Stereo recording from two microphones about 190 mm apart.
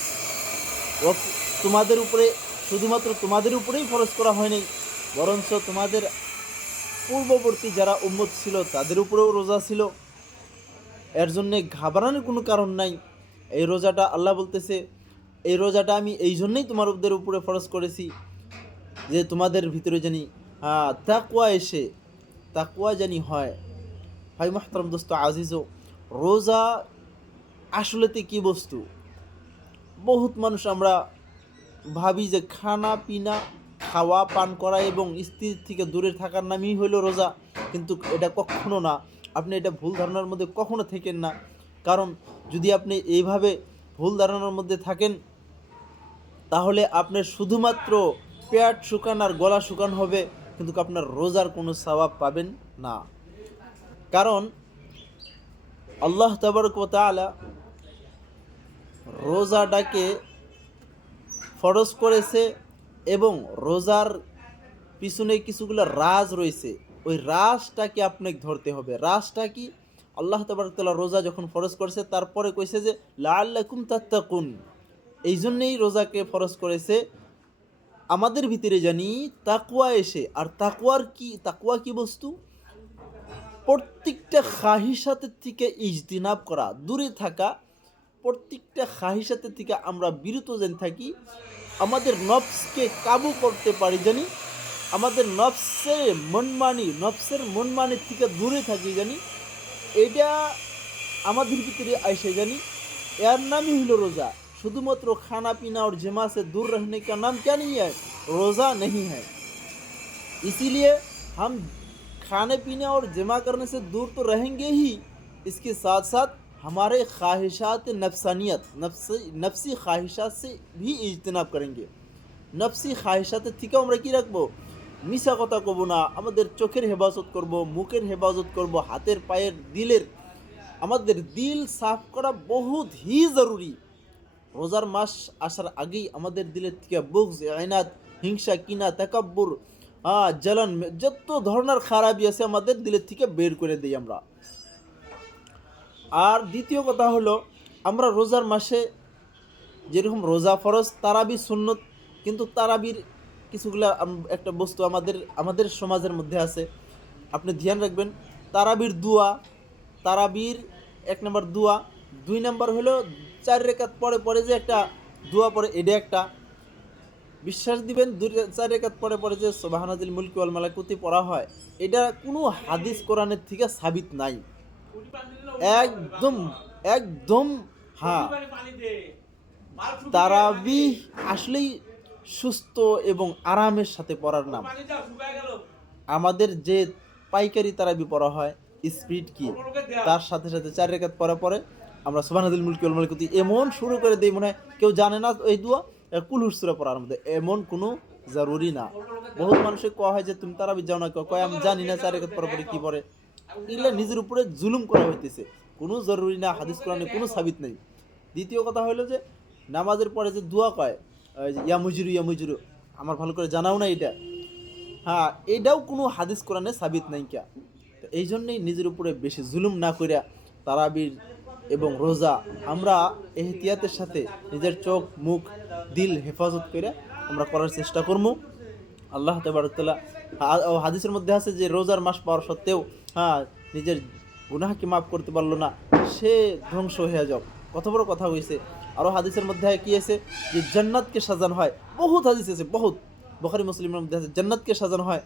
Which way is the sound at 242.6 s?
10° right (ahead or behind).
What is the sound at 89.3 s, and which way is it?
Speech, 5° right (ahead or behind).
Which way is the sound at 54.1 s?
5° right (ahead or behind).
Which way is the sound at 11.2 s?
5° right (ahead or behind).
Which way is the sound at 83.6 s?
10° right (ahead or behind).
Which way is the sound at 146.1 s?
5° right (ahead or behind).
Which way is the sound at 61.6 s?
5° right (ahead or behind).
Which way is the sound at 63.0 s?
5° right (ahead or behind).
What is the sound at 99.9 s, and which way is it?
Speech, 10° right (ahead or behind).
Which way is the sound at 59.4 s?
10° right (ahead or behind).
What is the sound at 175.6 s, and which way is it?
A man's voice, 5° right (ahead or behind).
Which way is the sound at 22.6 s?
5° right (ahead or behind).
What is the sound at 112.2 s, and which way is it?
A man's voice, 10° right (ahead or behind).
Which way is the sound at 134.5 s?
10° right (ahead or behind).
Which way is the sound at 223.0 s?
5° right (ahead or behind).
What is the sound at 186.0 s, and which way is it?
A man's voice, 5° right (ahead or behind).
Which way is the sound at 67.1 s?
5° right (ahead or behind).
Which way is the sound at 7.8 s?
5° right (ahead or behind).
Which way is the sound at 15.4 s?
5° right (ahead or behind).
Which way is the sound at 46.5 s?
5° right (ahead or behind).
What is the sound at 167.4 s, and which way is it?
A man's voice, 10° right (ahead or behind).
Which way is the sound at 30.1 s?
10° right (ahead or behind).